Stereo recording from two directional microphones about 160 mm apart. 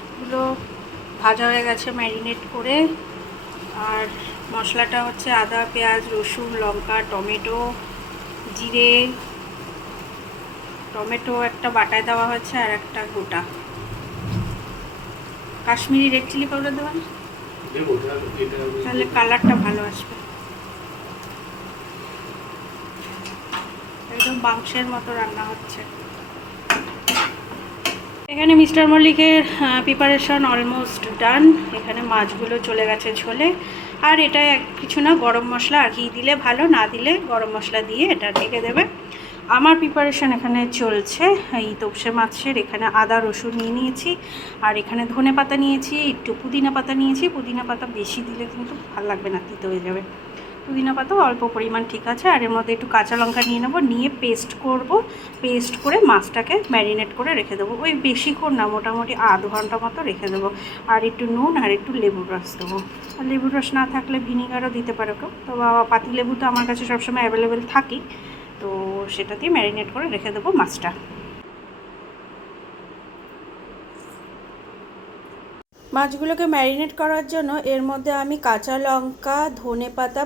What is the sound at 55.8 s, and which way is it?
A woman's voice, 5° left (ahead or behind).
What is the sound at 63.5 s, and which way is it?
A woman's voice, 5° left (ahead or behind).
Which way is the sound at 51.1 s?
Centre (ahead or behind).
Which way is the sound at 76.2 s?
25° right (ahead or behind).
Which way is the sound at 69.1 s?
Centre (ahead or behind).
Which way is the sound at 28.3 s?
Centre (ahead or behind).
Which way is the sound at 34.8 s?
5° right (ahead or behind).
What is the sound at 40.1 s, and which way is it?
A woman's voice, 10° right (ahead or behind).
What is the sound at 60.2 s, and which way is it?
A woman's voice, 5° left (ahead or behind).